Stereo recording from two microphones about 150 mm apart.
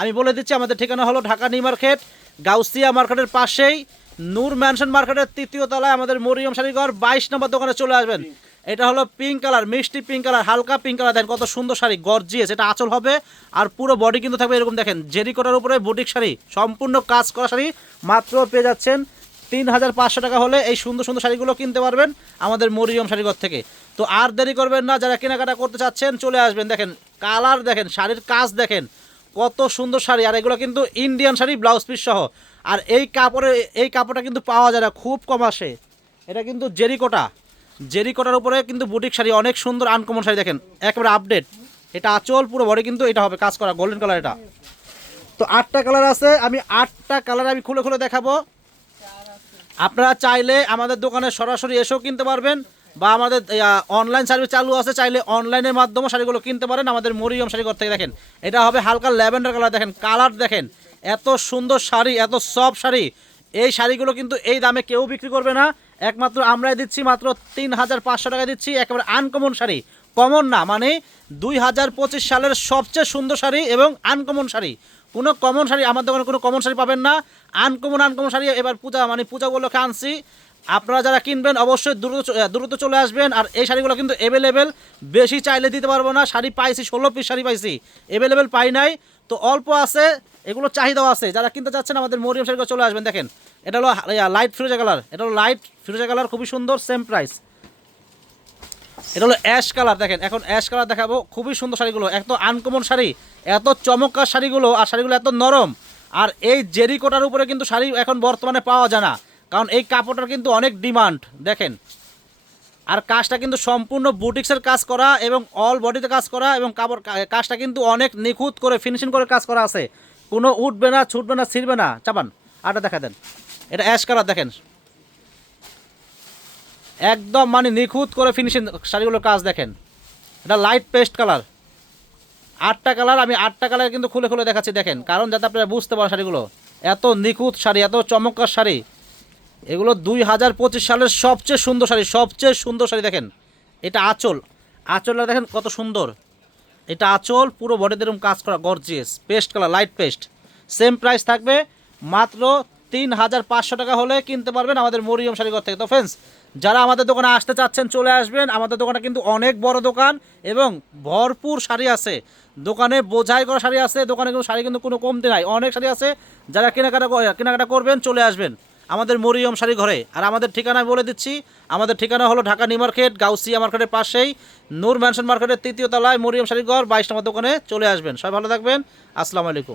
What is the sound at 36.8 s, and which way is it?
A man's voice, centre (ahead or behind).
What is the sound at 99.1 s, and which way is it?
Speech, centre (ahead or behind).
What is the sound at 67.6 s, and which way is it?
A man's voice, 5° left (ahead or behind).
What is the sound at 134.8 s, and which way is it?
Speech, 10° right (ahead or behind).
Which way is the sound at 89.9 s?
5° right (ahead or behind).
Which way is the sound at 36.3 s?
20° left (ahead or behind).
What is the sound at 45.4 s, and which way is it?
Speech, 15° left (ahead or behind).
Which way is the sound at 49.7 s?
10° right (ahead or behind).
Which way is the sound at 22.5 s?
5° right (ahead or behind).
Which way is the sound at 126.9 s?
10° right (ahead or behind).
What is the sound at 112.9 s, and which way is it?
Speech, 10° right (ahead or behind).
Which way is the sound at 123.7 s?
Centre (ahead or behind).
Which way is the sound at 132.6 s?
5° right (ahead or behind).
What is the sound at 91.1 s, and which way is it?
Speech, 15° right (ahead or behind).